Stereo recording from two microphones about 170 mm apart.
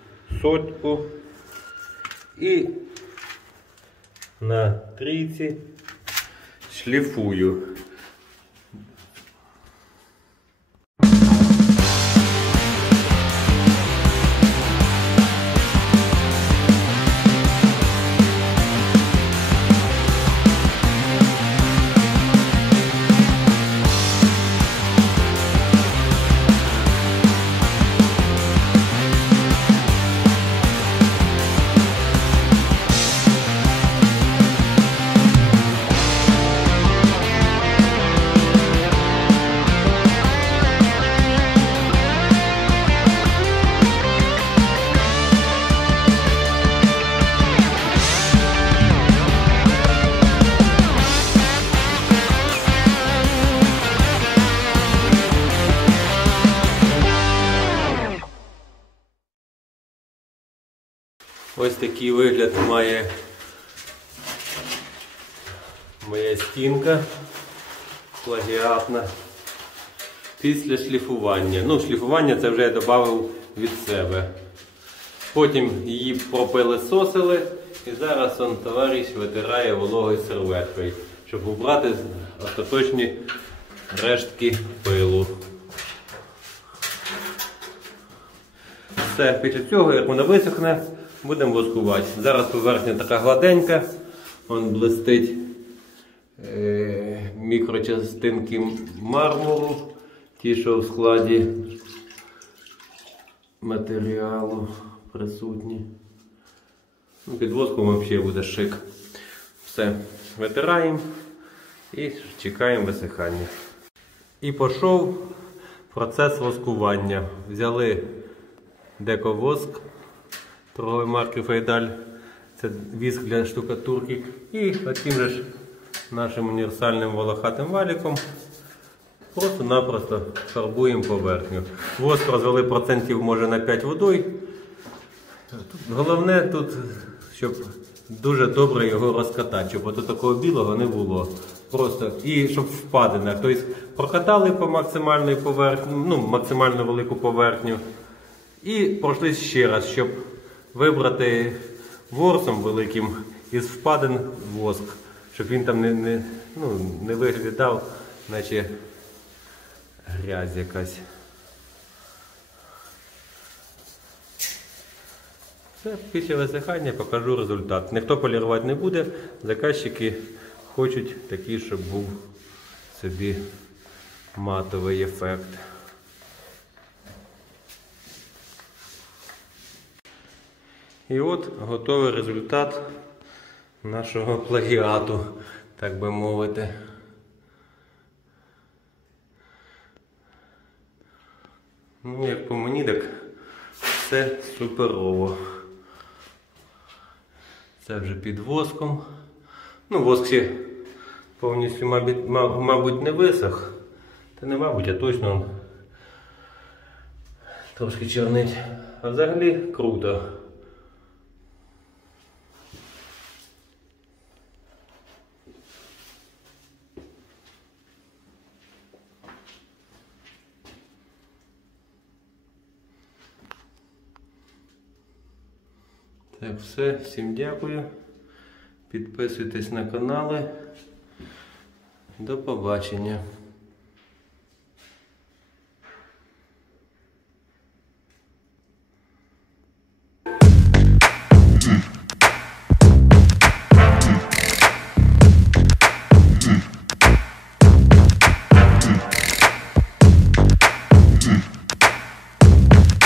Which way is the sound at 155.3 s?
5° right (ahead or behind).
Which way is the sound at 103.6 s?
10° left (ahead or behind).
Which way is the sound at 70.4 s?
5° right (ahead or behind).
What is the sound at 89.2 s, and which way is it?
Speech, 10° left (ahead or behind).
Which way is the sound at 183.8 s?
15° left (ahead or behind).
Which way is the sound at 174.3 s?
5° right (ahead or behind).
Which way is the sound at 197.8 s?
Centre (ahead or behind).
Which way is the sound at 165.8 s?
Centre (ahead or behind).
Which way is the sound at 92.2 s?
Centre (ahead or behind).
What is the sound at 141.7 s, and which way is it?
A man's voice, 5° right (ahead or behind).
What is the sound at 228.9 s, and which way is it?
Speech, 10° left (ahead or behind).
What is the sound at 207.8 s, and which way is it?
Speech, 20° left (ahead or behind).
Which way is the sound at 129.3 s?
Centre (ahead or behind).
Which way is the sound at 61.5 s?
Centre (ahead or behind).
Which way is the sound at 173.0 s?
5° right (ahead or behind).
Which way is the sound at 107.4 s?
10° left (ahead or behind).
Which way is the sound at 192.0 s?
15° left (ahead or behind).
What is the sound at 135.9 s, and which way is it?
A man's voice, 5° right (ahead or behind).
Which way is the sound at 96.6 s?
5° left (ahead or behind).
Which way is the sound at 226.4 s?
Centre (ahead or behind).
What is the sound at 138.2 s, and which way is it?
A man's voice, centre (ahead or behind).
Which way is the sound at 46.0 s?
Centre (ahead or behind).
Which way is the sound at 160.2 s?
Centre (ahead or behind).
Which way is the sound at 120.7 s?
Centre (ahead or behind).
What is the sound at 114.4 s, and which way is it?
Speech, centre (ahead or behind).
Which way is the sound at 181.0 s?
5° left (ahead or behind).